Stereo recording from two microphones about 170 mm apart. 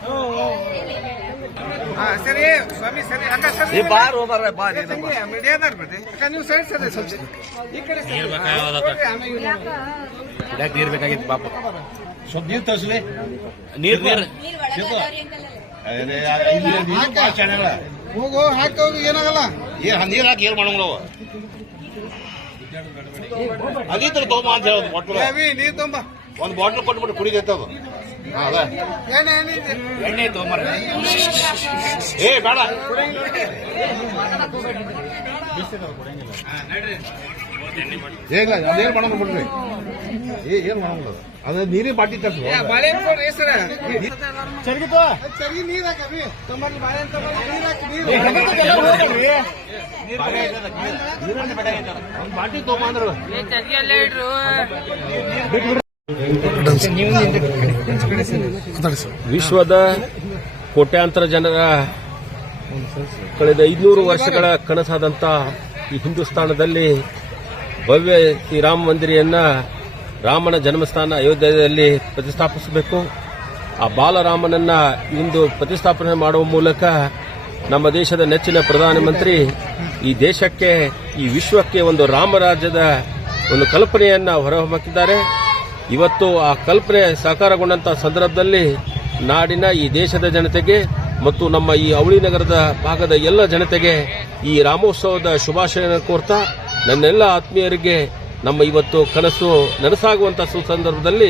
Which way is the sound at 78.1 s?
30° right (ahead or behind).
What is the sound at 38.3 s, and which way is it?
A man's voice, 90° right.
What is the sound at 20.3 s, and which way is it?
A man's voice, 55° right (ahead or behind).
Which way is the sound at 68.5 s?
25° right (ahead or behind).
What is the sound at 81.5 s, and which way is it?
Speech, 30° right (ahead or behind).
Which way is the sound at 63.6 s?
20° right (ahead or behind).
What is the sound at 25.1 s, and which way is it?
A woman's voice, 20° right (ahead or behind).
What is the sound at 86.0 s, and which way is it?
Speech, 30° right (ahead or behind).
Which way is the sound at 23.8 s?
40° right (ahead or behind).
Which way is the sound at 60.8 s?
30° right (ahead or behind).